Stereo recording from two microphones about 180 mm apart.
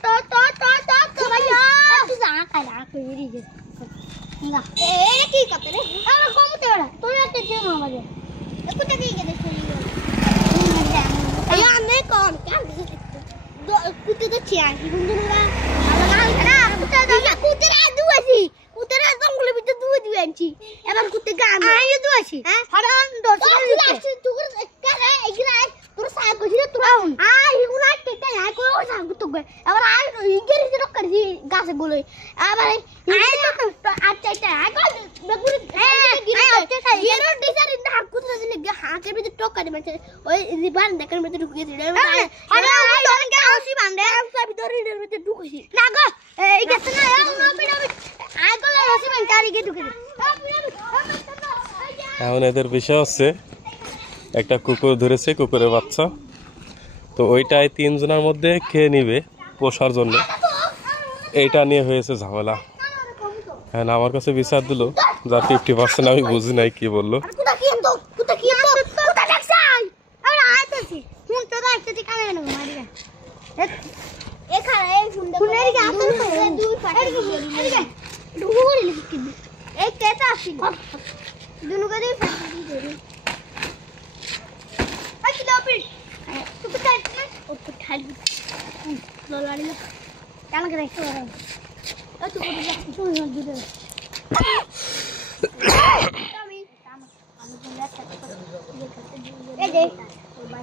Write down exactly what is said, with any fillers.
Tot tot tot tot ke bayar. Tu jangan kalah aku ini je. Enggak. Eh, ini kita tu ni. Ah, kamu tu lah. Tu nak tu jangan bayar. Aku tak ingin kita sendiri. Ayah ane kon kan. Do aku tu tu cian. Ibu tu lah. Kalau kan, aku tu tu aku tu ada dua sih. Aku tu ada orang lebih tu dua dua anci. Emang aku tu kan. Ayo dua sih. Haran dua. Tu tu kan ikhlas. Terus aku sini turun. Ah, ibu nak kita ya. Aku orang aku tu gue. Abang ayo ingin itu kerja gas gulai. Abang ayo अच्छा अच्छा aku bagus eh gini ये no teacher इंदा aku tuh sini gak hampir itu tok kan macam oh di ban dekat itu duduk gitu dan ada ada orang yang harus bande saya bicara di itu duduk sih naga eh ikat sana ya nabi nabi aku lah harus mencari gitu gitu এখন এদের বিষয় হচ্ছে একটা কুকুর ধরেছে কুকুরের বাচ্চা তো ওইটাই তিনজনের মধ্যে কে নিবে পোষার জন্য এইটা নিয়ে হয়েছে ঝামেলা হ্যাঁ আমার কাছে বিচার দিল যা ফিফটি পার্সেন্ট আমি বুঝি নাই কি বললো Kami, kami, kami, kami,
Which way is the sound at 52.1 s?
35° left (ahead or behind).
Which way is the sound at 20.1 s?
20° left (ahead or behind).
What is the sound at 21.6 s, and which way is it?
A child's voice, 5° right (ahead or behind).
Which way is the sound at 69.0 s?
10° left (ahead or behind).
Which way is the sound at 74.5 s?
20° left (ahead or behind).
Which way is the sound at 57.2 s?
40° left (ahead or behind).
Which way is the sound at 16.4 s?
Centre (ahead or behind).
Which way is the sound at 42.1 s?
Centre (ahead or behind).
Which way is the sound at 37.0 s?
25° left (ahead or behind).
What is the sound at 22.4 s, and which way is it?
A child's voice, 15° left (ahead or behind).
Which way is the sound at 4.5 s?
30° left (ahead or behind).